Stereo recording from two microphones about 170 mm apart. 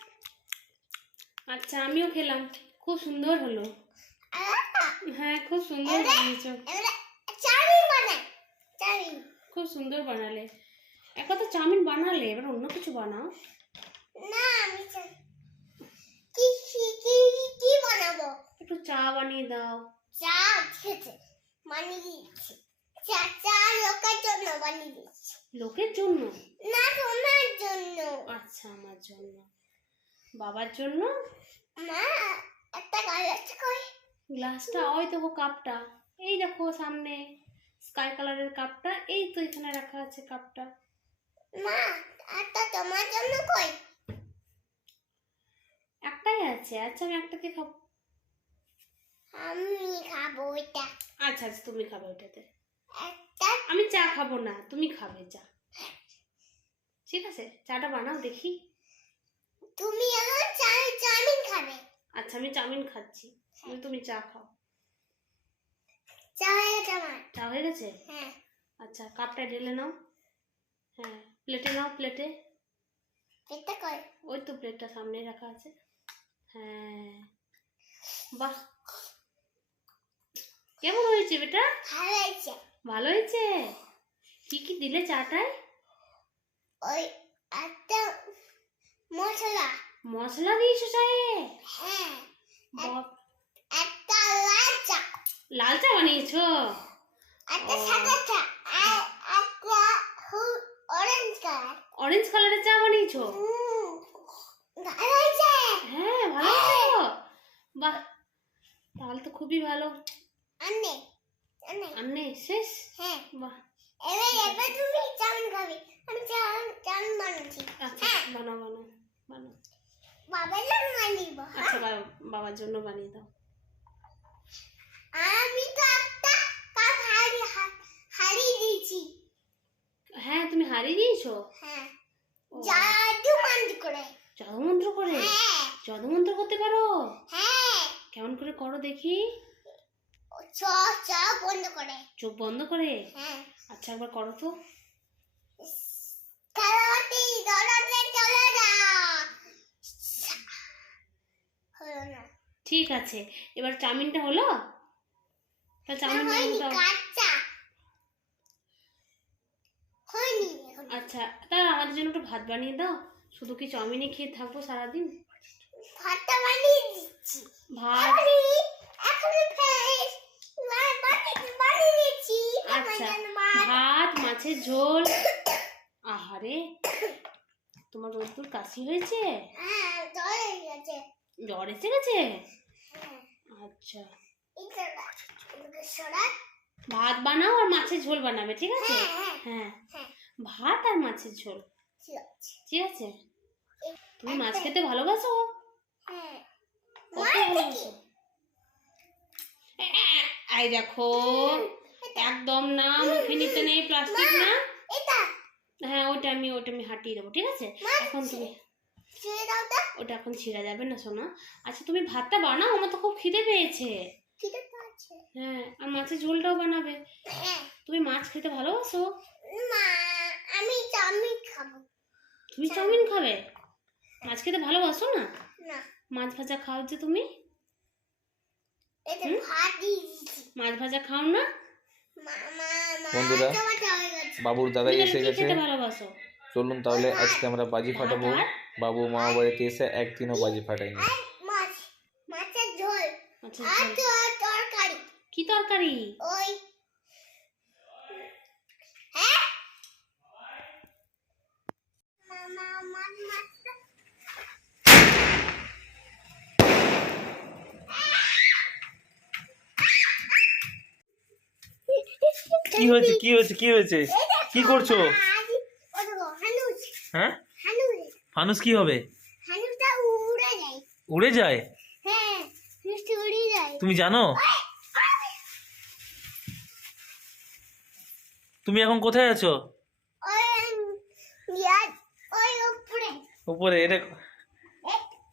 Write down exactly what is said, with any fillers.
আচ্ছা আমিও খেলাম, খুব সুন্দর হলো। হ্যাঁ খুব সুন্দর বানিয়েছো, খুব সুন্দর বানালে। এখন তো চাউমিন বানালে, এবার অন্য কিছু বানাও। না আমি কি কি কি বানাবো? একটু চা বানিয়ে দাও। চা খেতে বানিয়ে দিচ্ছি, চা চা লোকের জন্য বানিয়ে দিচ্ছি। লোকের জন্য না, তোমার জন্য। আচ্ছা আমার জন্য, বাবার জন্য না। একটা গ্লাস কই? গ্লাসটা ওই দেখো, কাপটা এই দেখো সামনে, স্কাই কালারের কাপটা এই তো এখানে রাখা আছে কাপটা। মা একটা তোমার জন্য কই? একটাই আছে। আচ্ছা আমি একটাকে খাবো। আমি খাবো এটা। আচ্ছা আচ্ছা তুমি খাবে ওটাতে। একটা আমি চা খাবো না, তুমি খাবে চা। ঠিক আছে চাটা বানাও দেখি। তুমি এখন চা চাউমিন খাবে। আচ্ছা আমি চাউমিন খাচ্ছি, তুমি চা খাও। চা হয়ে গেছে আমার। চা হয়ে গেছে? হ্যাঁ। আচ্ছা কাপটা ঢেলে নাও। হ্যাঁ প্লেটে নাও। প্লেটে প্লেটটা কই? ওই তো প্লেটটা সামনে রাখা আছে। হ্যাঁ বাহ, কেমন হয়েছে বেটা? ভালো হয়েছে। ভালো হয়েছে। কি কি দিলে চাটায়? ওই একটা মশলা। মশলা দিয়েছো চায়ে? হ্যাঁ। একটা লাল চা। লাল চা বানিয়েছো? একটা সাদা চা আর একটা অরেঞ্জ কালার। অরেঞ্জ কালারের চা বানিয়েছো? ভালো হয়েছে। হ্যাঁ ভালো হয়েছে। বাহ তাহলে তো খুবই ভালো। আন্নে আন্নে আন্নে শেষ? হ্যাঁ। বাহ এবার এবার তুমি চাউমিন খাবে। আমি চাউমিন বানাচ্ছি। আচ্ছা বানাও বানাও বানাও। বাবার জন্য বানিয়ে দাও। আচ্ছা বাবার জন্য বানিয়ে দাও। আমি তো একটা কাপ হারিয়ে হারিয়ে দিয়েছি। হ্যাঁ তুমি হারিয়ে দিয়েছো? হ্যাঁ জাদু মন্ত্র করে। জাদু মন্ত্র করে? হ্যাঁ। জাদু মন্ত্র করতে পারো? হ্যাঁ। কেমন করে করো দেখি? চোখ চোখ বন্ধ করে। চোখ বন্ধ করে? হ্যাঁ। আচ্ছা একবার করো তো। কালাতে দরজে চলে যাও। হলো না। ঠিক আছে এবার চাউমিনটা হলো? তা চাউমিনটা কাঁচা হয়নি এখন। আচ্ছা তাহলে আমাদের জন্য একটু ভাত বানিয়ে দাও। শুধু কি চাউমিনই খেয়ে থাকবো সারাদিন? ভাতটা বানিয়ে দিচ্ছি। ভাত এখন বানিয়ে দিচ্ছি। আচ্ছা ভাত মাছের ঝোল। আহারে তোমার রোদ্দুর কাশি হয়েছে? হ্যাঁ জ্বর এসে গেছে। জ্বর এসে গেছে? আচ্ছা ভাত বানাও আর মাছের ঝোল বানাবে। ঠিক আছে? হ্যাঁ ভাত আর মাছের ঝোল। ঠিক আছে। তুমি মাছ খেতে ভালোবাসো? এই দেখো একদম না, মুখে নিতে নেই, প্লাস্টিক না। হ্যাঁ ওটা আমি ওটা আমি হাঁটিয়ে দেবো। ঠিক আছে এখন তুমি ওটা এখন ছিঁড়া যাবে না সোনা। আচ্ছা তুমি ভাতটা বানাও, আমার তো খুব খিদে পেয়েছে। হ্যাঁ আর মাছের ঝোলটাও বানাবে। তুমি মাছ খেতে ভালোবাসো? আমি চাউমিন খাবো। তুমি চাউমিন খাবে? মাছ খেতে ভালোবাসো না? মাছ ভাজা খাও যে তুমি? মাছ ভাজা খাও না? বন্ধুরা বাবুর দাদা এসে গেছে। চলুন তাহলে আজকে আমরা বাজি ফাটাবো। বাবু মা বাড়িতে এসে একদিনও বাজি ফাটায়নি। মাছের ঝোল আর তরকারি। কি তরকারি? ওই হ্যাঁ মামা মাছ মাছ কি হয়েছে? কি হয়েছে? কি হয়েছে? কি করছো? হ্যাঁ ফানুস কি হবে? উড়ে যায়? তুমি জানো? তুমি এখন কোথায় আছো? উপরে। এটা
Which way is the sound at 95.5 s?
55° right (ahead or behind).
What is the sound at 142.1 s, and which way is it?
Speech, 55° right (ahead or behind).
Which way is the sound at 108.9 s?
50° right (ahead or behind).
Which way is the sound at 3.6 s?
Centre (ahead or behind).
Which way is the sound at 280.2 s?
20° right (ahead or behind).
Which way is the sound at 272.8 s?
20° right (ahead or behind).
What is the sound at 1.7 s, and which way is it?
A woman's voice, 55° right (ahead or behind).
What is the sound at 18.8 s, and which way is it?
A woman's voice, 65° right (ahead or behind).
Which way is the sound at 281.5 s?
10° right (ahead or behind).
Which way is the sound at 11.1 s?
55° right (ahead or behind).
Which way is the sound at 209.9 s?
50° right (ahead or behind).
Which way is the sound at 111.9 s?
55° right (ahead or behind).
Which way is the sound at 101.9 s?
50° right (ahead or behind).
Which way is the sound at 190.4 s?
50° right (ahead or behind).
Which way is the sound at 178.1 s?
25° right (ahead or behind).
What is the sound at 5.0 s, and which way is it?
A woman's voice, 60° right (ahead or behind).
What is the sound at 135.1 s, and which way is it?
A child's voice, centre (ahead or behind).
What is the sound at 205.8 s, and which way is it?
A woman's voice, 50° right (ahead or behind).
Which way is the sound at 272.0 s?
25° right (ahead or behind).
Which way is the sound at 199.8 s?
50° right (ahead or behind).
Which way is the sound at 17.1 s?
20° left (ahead or behind).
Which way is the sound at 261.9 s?
30° right (ahead or behind).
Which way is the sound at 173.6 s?
50° right (ahead or behind).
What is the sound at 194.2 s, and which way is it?
A woman's voice, 50° right (ahead or behind).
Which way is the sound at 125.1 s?
10° left (ahead or behind).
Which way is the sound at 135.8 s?
50° right (ahead or behind).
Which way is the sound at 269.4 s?
15° right (ahead or behind).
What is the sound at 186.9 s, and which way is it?
A woman's voice, 50° right (ahead or behind).